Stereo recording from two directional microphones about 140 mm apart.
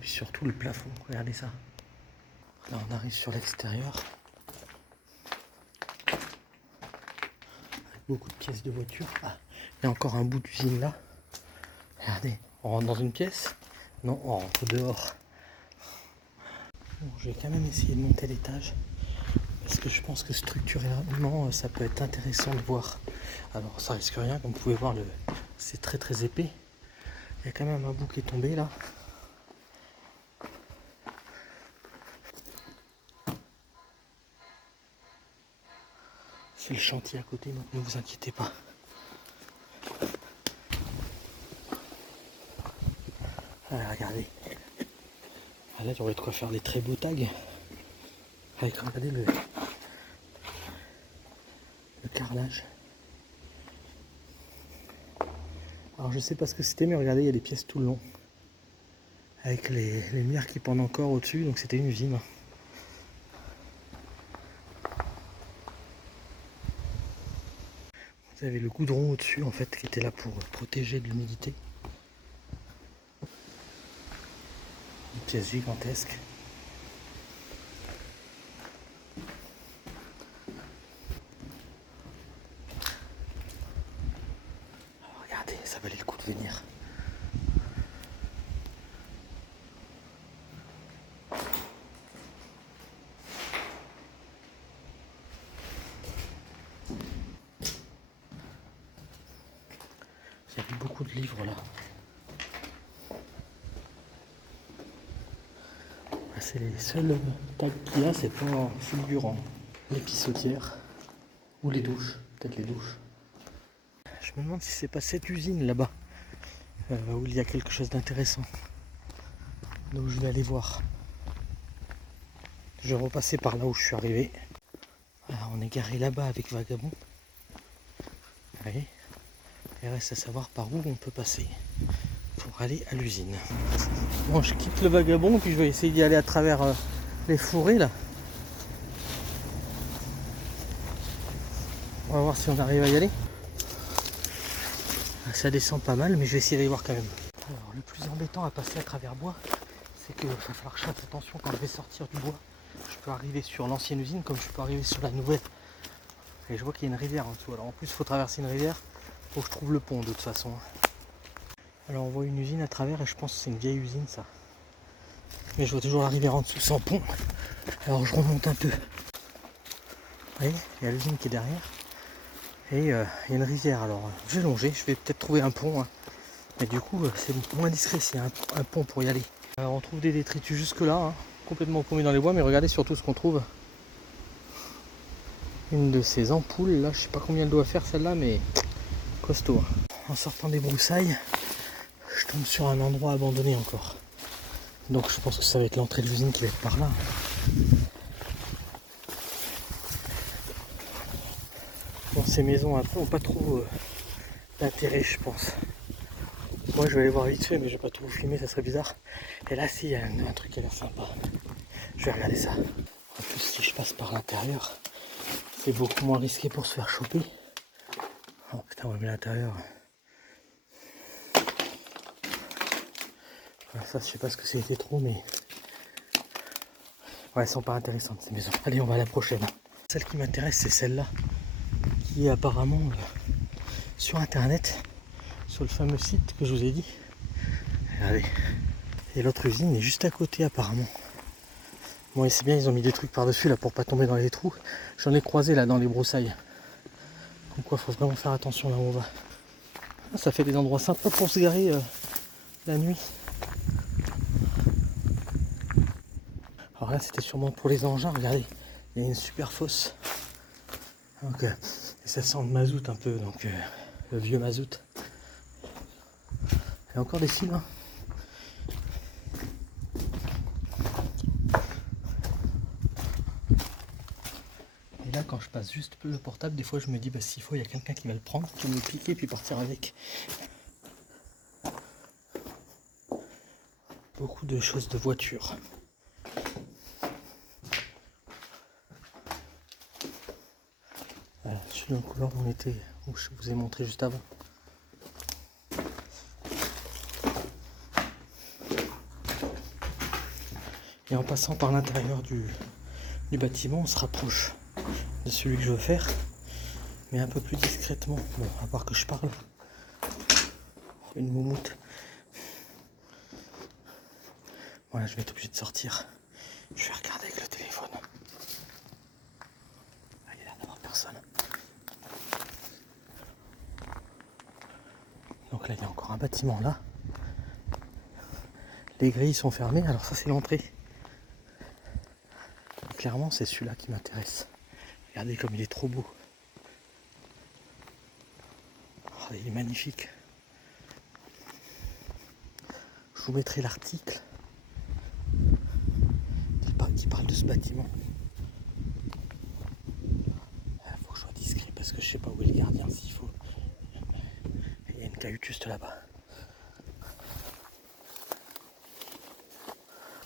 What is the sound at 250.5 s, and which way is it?
Speech, 45° right (ahead or behind).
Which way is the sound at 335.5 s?
20° right (ahead or behind).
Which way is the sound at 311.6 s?
15° right (ahead or behind).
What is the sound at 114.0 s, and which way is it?
Speech, 15° right (ahead or behind).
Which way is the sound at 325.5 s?
40° right (ahead or behind).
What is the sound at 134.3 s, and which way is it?
Speech, 45° right (ahead or behind).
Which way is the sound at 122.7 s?
30° right (ahead or behind).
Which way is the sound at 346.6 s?
30° right (ahead or behind).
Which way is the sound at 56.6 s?
20° right (ahead or behind).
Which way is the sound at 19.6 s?
40° right (ahead or behind).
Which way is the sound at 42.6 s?
Centre (ahead or behind).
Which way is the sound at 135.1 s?
50° right (ahead or behind).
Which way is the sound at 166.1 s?
30° right (ahead or behind).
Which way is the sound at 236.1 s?
55° right (ahead or behind).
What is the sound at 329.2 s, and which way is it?
Speech, 40° right (ahead or behind).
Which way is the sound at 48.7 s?
30° right (ahead or behind).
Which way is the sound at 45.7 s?
50° right (ahead or behind).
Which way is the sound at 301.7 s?
45° right (ahead or behind).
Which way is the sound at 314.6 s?
25° right (ahead or behind).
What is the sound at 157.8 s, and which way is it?
Speech, 15° right (ahead or behind).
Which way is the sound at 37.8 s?
50° right (ahead or behind).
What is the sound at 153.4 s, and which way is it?
Speech, 5° right (ahead or behind).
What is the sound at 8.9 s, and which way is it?
Speech, 70° right (ahead or behind).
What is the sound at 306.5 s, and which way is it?
Cricket, 50° right (ahead or behind).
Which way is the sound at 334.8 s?
5° right (ahead or behind).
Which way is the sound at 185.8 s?
20° right (ahead or behind).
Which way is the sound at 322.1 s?
Centre (ahead or behind).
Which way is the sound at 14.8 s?
20° right (ahead or behind).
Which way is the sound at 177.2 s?
35° right (ahead or behind).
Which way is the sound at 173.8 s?
10° right (ahead or behind).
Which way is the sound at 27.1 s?
15° right (ahead or behind).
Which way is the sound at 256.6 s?
45° right (ahead or behind).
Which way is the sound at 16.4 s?
40° right (ahead or behind).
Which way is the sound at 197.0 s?
5° left (ahead or behind).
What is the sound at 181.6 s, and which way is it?
Speech, 30° right (ahead or behind).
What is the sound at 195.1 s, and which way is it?
Speech, 40° right (ahead or behind).